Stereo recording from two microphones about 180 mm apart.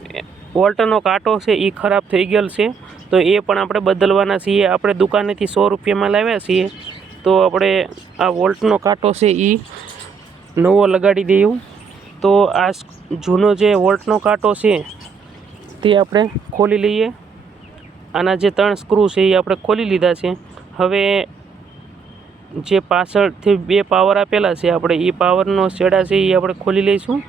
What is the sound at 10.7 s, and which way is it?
Speech, 5° right (ahead or behind).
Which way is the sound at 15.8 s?
25° right (ahead or behind).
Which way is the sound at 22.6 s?
5° right (ahead or behind).